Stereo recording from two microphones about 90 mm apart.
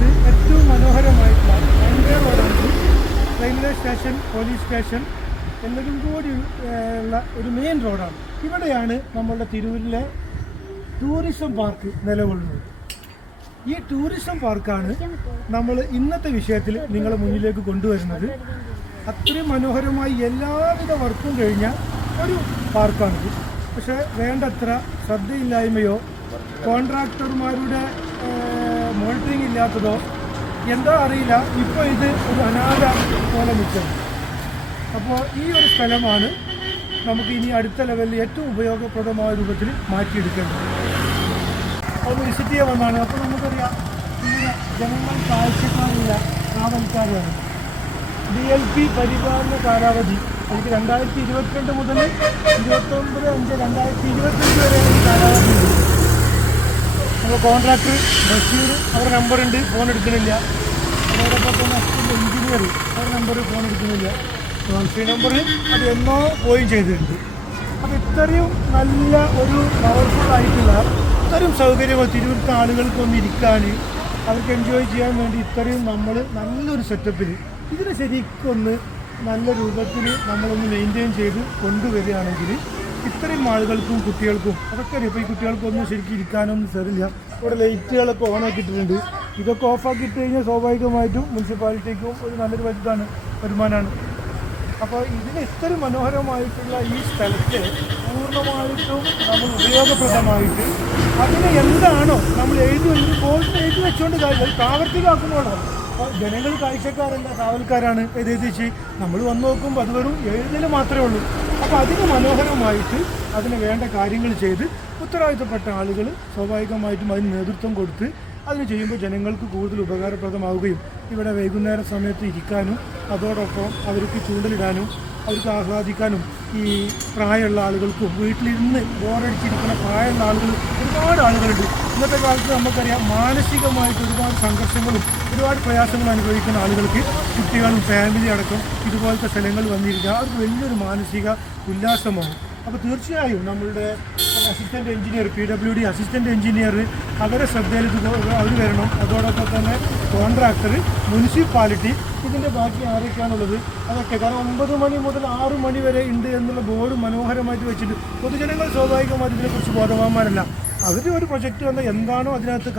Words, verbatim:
ഏറ്റവും മനോഹരമായിട്ടുള്ള റെയിൽവേ റോഡാണ്. റെയിൽവേ സ്റ്റേഷൻ, പോലീസ് സ്റ്റേഷൻ എന്നതും കൂടി ഉള്ള ഒരു മെയിൻ റോഡാണ്. ഇവിടെയാണ് നമ്മളുടെ തിരൂരിലെ ടൂറിസം പാർക്ക് നിലകൊള്ളുന്നത്. ഈ ടൂറിസം പാർക്കാണ് നമ്മൾ ഇന്നത്തെ വിഷയത്തിൽ നിങ്ങളുടെ മുന്നിലേക്ക് കൊണ്ടുവരുന്നത്. അത്രയും മനോഹരമായി എല്ലാവിധ വർക്കും കഴിഞ്ഞ ഒരു പാർക്കാണിത്. പക്ഷേ വേണ്ടത്ര ശ്രദ്ധയില്ലായ്മയോ കോൺട്രാക്ടർമാരുടെ മോണിറ്ററിങ് ഇല്ലാത്തതോ എന്താ അറിയില്ല, ഇപ്പോൾ ഇത് ഒരു അനാഥ പോലെ നിൽക്കുന്നു. അപ്പോൾ ഈ ഒരു സ്ഥലമാണ് നമുക്ക് ഇനി അടുത്ത ലെവലിൽ ഏറ്റവും ഉപയോഗപ്രദമായ രൂപത്തിൽ മാറ്റിയെടുക്കേണ്ടത്. അത് വിസിറ്റ് ചെയ്യാൻ വന്നതാണ്. അപ്പോൾ നമുക്കറിയാം ഇങ്ങനെ ജനങ്ങൾ കാഴ്ചക്കാരില്ല കാവൽക്കാരാണ്. ഡി എൽ പി പരിപാലന കാലാവധി എനിക്ക് രണ്ടായിരത്തി ഇരുപത്തിരണ്ട് മുതൽ ഇരുപത്തൊമ്പത് അഞ്ച് രണ്ടായിരത്തി ഇരുപത്തഞ്ച് വരെ ഈ കാലാവധി ഉണ്ട്. അപ്പോൾ കോൺട്രാക്ടർ ബഷീർ അവരുടെ നമ്പറുണ്ട്, ഫോൺ എടുക്കുന്നില്ല. അതോടൊപ്പം തന്നെ അസിസ്റ്റൻ്റ് എഞ്ചിനീയർ അവരുടെ നമ്പർ ഫോൺ എടുക്കുന്നില്ല. ടോൾ ഫ്രീ നമ്പർ അത് എന്നോ പോയും ചെയ്തിട്ടുണ്ട്. അപ്പോൾ ഇത്രയും നല്ല ഒരു പവർഫുൾ ആയിട്ടുള്ള ഇത്രയും സൗകര്യങ്ങൾ തിരുവനന്തപുരത്തെ ആളുകൾക്കൊന്ന് ഇരിക്കാൻ, അവർക്ക് എൻജോയ് ചെയ്യാൻ വേണ്ടി ഇത്രയും നമ്മൾ നല്ലൊരു സെറ്റപ്പിൽ ഇതിനെ ശരിക്കൊന്ന് നല്ല രൂപത്തിൽ നമ്മളൊന്ന് മെയിൻറ്റെയിൻ ചെയ്ത് കൊണ്ടുവരികയാണെങ്കിൽ ഇത്രയും ആളുകൾക്കും കുട്ടികൾക്കും അതൊക്കെ അറിയാം. ഇപ്പോൾ ഈ കുട്ടികൾക്കൊന്നും ശരിക്കും ഇരിക്കാനൊന്നും തരില്ല. ഇവിടെ ലൈറ്റുകളൊക്കെ ഓണാക്കിയിട്ടുണ്ട്. ഇതൊക്കെ ഓഫാക്കിയിട്ട് കഴിഞ്ഞാൽ സ്വാഭാവികമായിട്ടും മുനിസിപ്പാലിറ്റിക്കും ഒരു നല്ലൊരു വലുതാണ് വരുമാനമാണ്. അപ്പോൾ ഇതിന് ഇത്ര മനോഹരമായിട്ടുള്ള ഈ സ്ഥലത്തെ പൂർണ്ണമായിട്ടും നമ്മൾ ഉപയോഗപ്രദമായിട്ട് അതിന് എന്താണോ നമ്മൾ എഴുതി ഒരു ബോർഡ് എഴുതി വെച്ചുകൊണ്ട് കാര്യം പ്രാവർത്തികമാക്കുന്നതാണ്. അപ്പോൾ ജനങ്ങൾ കാഴ്ചക്കാരല്ല, കാവൽക്കാരാണ്. എഴുതിച്ച് നമ്മൾ വന്നു നോക്കുമ്പോൾ അത് വെറും എഴുതൽ മാത്രമേ ഉള്ളൂ. അപ്പോൾ അതിന് മനോഹരമായിട്ട് അതിന് വേണ്ട കാര്യങ്ങൾ ചെയ്ത് ഉത്തരവാദിത്തപ്പെട്ട ആളുകൾ സ്വാഭാവികമായിട്ടും അതിന് നേതൃത്വം കൊടുത്ത് അതിന് ചെയ്യുമ്പോൾ ജനങ്ങൾക്ക് കൂടുതൽ ഉപകാരപ്രദമാവുകയും ഇവിടെ വൈകുന്നേര സമയത്ത് ഇരിക്കാനും അതോടൊപ്പം അവർക്ക് ചൂണ്ടലിടാനും അവർക്ക് ആഹ്ലാദിക്കാനും ഈ പ്രായമുള്ള ആളുകൾക്കും വീട്ടിലിരുന്ന് ബോറടിച്ചിരിക്കുന്ന പ്രായമുള്ള ആളുകൾ ഒരുപാട് ആളുകളുണ്ട്. ഇന്നത്തെ കാലത്ത് നമുക്കറിയാം മാനസികമായിട്ട് ഒരുപാട് സംഘർഷങ്ങളും ഒരുപാട് പ്രയാസങ്ങളും അനുഭവിക്കുന്ന ആളുകൾക്ക് കുട്ടികളും ഫാമിലി അടക്കം ഇതുപോലത്തെ സ്ഥലങ്ങൾ വന്നിരിക്കുക അവർക്ക് വലിയൊരു മാനസിക ഉല്ലാസമാണ്. അപ്പോൾ തീർച്ചയായും നമ്മളുടെ assistant engineer P W D assistant engineer അവരെ ശ്രദ്ധയിൽ അവർ വരണം. അതോടൊപ്പം തന്നെ കോൺട്രാക്ടർ, മുനിസിപ്പാലിറ്റി, ഇതിൻ്റെ ബാക്കി ആരൊക്കെയാണുള്ളത് അതൊക്കെ. കാരണം ഒമ്പത് മണി മുതൽ ആറ് മണി വരെ ഉണ്ട് എന്നുള്ള ബോർഡ് മനോഹരമായിട്ട് വെച്ചിട്ട് പൊതുജനങ്ങൾ സ്വാഭാവികമായിട്ട് ഇതിനെക്കുറിച്ച് ബോധവാന്മാരല്ല. അവർ ഒരു പ്രൊജക്റ്റ് വന്നാൽ എന്താണോ അതിനകത്ത്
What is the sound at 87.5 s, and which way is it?
Speech, 45° left (ahead or behind).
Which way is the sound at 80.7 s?
Centre (ahead or behind).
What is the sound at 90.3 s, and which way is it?
Speech, 35° left (ahead or behind).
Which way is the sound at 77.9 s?
25° left (ahead or behind).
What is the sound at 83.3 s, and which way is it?
Speech, centre (ahead or behind).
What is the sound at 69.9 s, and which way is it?
Speech, 10° right (ahead or behind).